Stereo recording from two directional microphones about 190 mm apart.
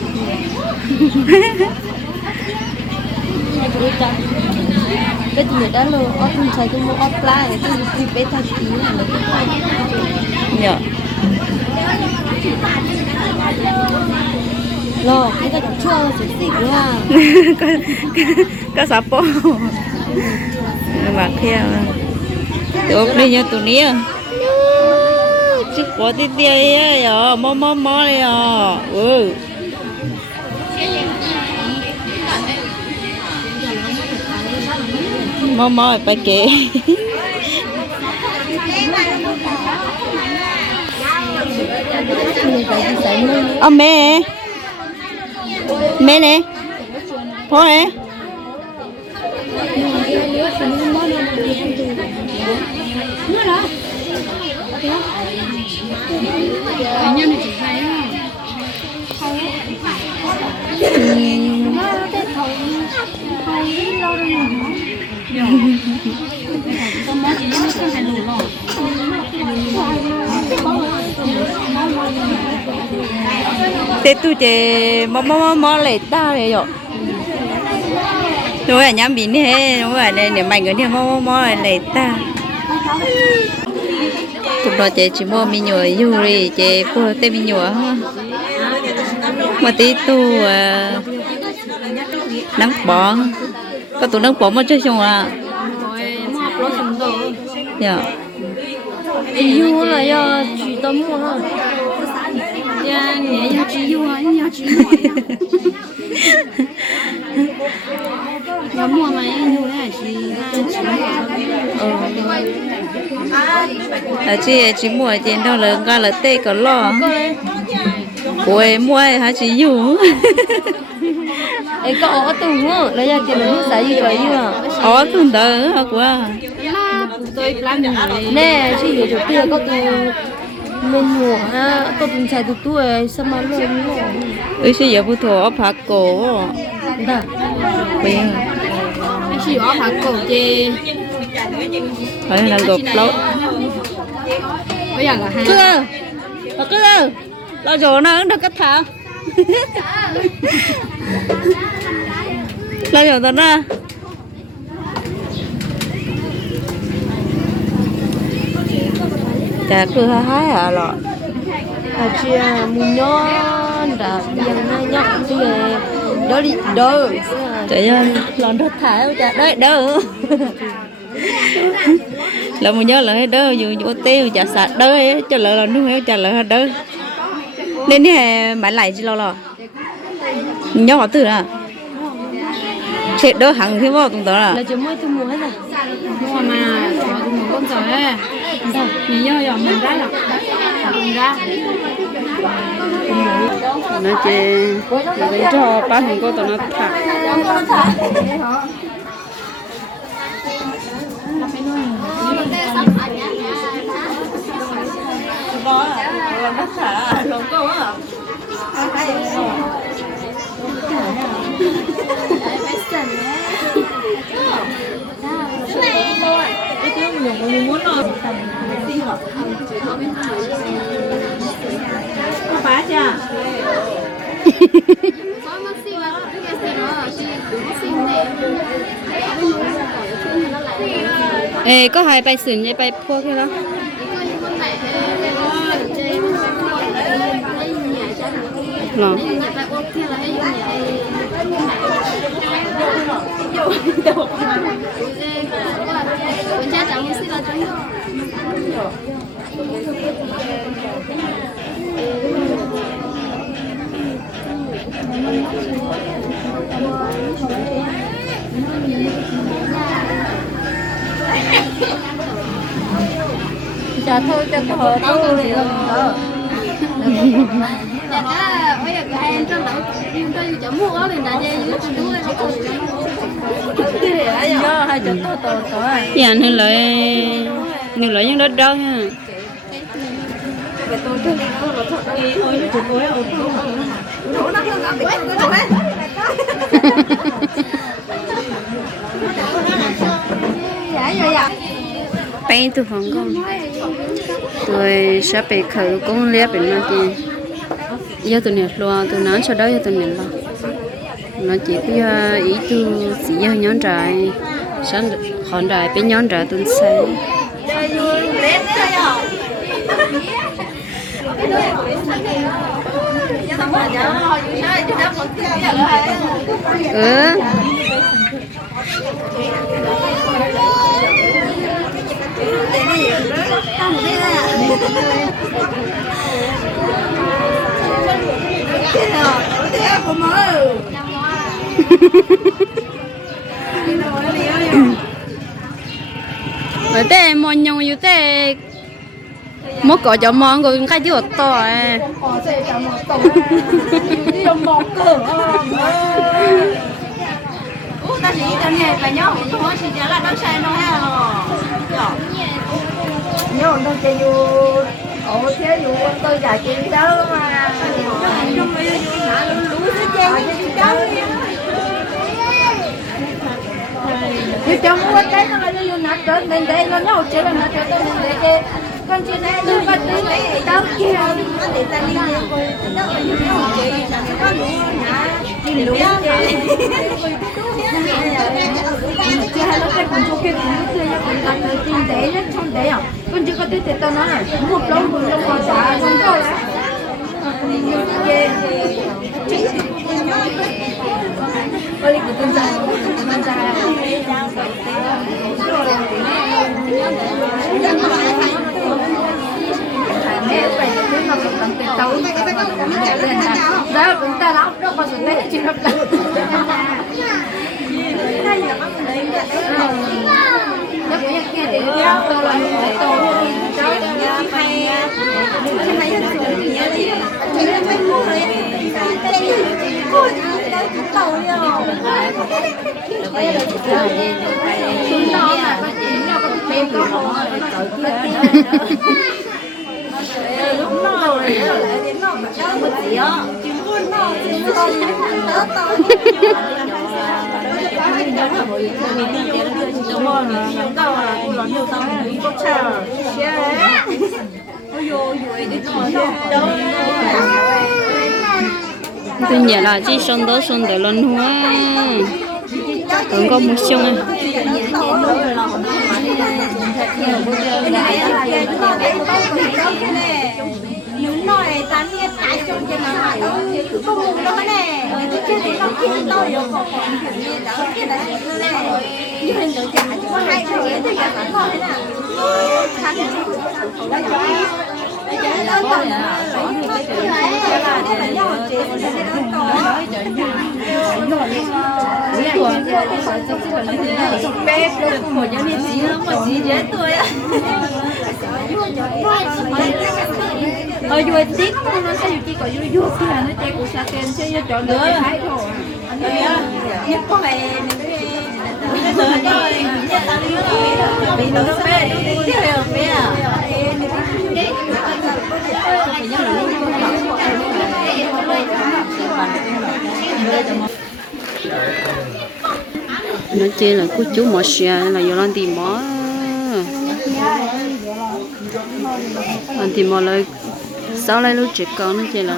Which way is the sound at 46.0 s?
40° right (ahead or behind).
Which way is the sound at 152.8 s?
45° right (ahead or behind).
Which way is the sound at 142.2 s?
30° right (ahead or behind).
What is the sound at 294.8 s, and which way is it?
A woman's voice, 15° right (ahead or behind).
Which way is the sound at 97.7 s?
25° right (ahead or behind).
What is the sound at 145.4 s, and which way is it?
Speech, 50° right (ahead or behind).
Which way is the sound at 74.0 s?
10° right (ahead or behind).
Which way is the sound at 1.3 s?
10° right (ahead or behind).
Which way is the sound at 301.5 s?
20° right (ahead or behind).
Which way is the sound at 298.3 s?
25° right (ahead or behind).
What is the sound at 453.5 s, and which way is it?
Speech, 40° right (ahead or behind).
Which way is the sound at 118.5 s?
25° right (ahead or behind).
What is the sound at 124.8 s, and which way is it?
A woman's voice, 25° right (ahead or behind).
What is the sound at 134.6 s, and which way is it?
Speech, 30° right (ahead or behind).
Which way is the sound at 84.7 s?
25° right (ahead or behind).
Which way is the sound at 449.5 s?
25° right (ahead or behind).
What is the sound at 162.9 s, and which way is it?
Speech, centre (ahead or behind).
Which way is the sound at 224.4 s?
35° right (ahead or behind).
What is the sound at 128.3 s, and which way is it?
A woman's voice, centre (ahead or behind).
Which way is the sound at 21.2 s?
10° right (ahead or behind).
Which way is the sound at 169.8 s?
15° right (ahead or behind).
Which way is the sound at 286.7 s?
20° right (ahead or behind).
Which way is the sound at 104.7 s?
25° right (ahead or behind).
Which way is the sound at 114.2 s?
25° right (ahead or behind).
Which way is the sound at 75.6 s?
10° left (ahead or behind).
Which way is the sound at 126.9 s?
Centre (ahead or behind).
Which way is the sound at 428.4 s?
20° right (ahead or behind).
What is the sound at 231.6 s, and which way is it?
A woman's voice, 40° right (ahead or behind).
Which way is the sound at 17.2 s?
10° right (ahead or behind).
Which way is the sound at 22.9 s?
25° right (ahead or behind).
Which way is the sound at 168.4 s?
55° right (ahead or behind).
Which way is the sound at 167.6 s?
30° right (ahead or behind).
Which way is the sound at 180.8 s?
25° right (ahead or behind).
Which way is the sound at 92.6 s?
25° right (ahead or behind).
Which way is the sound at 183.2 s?
25° right (ahead or behind).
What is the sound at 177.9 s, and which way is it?
A woman's voice, 25° right (ahead or behind).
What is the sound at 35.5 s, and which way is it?
Speech, 30° right (ahead or behind).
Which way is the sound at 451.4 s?
40° right (ahead or behind).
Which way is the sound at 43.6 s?
30° right (ahead or behind).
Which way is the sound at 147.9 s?
30° right (ahead or behind).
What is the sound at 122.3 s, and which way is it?
A woman's voice, centre (ahead or behind).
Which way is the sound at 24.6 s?
35° right (ahead or behind).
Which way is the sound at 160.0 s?
15° right (ahead or behind).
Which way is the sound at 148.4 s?
55° right (ahead or behind).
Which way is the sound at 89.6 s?
25° right (ahead or behind).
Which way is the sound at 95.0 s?
30° right (ahead or behind).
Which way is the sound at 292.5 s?
10° right (ahead or behind).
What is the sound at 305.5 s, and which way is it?
A woman's voice, 25° right (ahead or behind).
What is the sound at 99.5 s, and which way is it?
Speech, centre (ahead or behind).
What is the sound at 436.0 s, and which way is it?
Speech, 20° right (ahead or behind).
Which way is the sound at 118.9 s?
25° right (ahead or behind).